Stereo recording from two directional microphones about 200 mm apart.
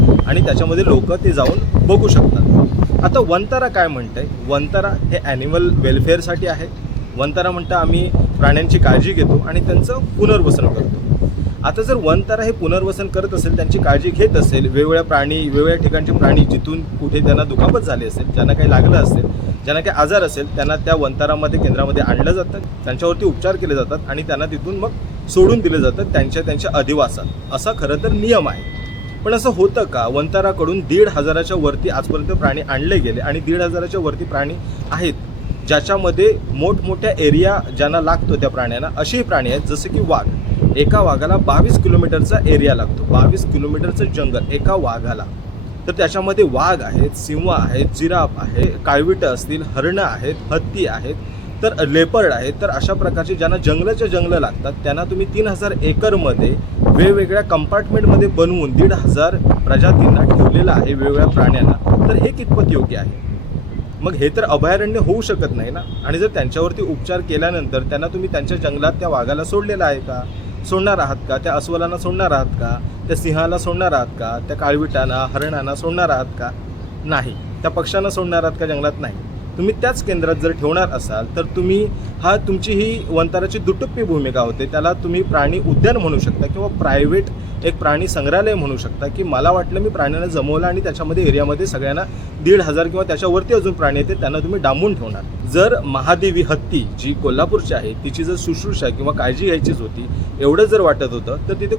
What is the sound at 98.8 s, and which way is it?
Speech, 20° right (ahead or behind).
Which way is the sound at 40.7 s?
20° right (ahead or behind).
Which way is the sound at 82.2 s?
20° right (ahead or behind).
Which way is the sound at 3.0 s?
20° right (ahead or behind).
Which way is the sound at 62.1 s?
20° right (ahead or behind).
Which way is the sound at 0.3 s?
20° right (ahead or behind).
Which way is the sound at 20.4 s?
20° right (ahead or behind).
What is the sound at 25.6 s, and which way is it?
A man's voice, 20° right (ahead or behind).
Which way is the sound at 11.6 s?
20° right (ahead or behind).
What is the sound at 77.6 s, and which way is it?
Speech, 20° right (ahead or behind).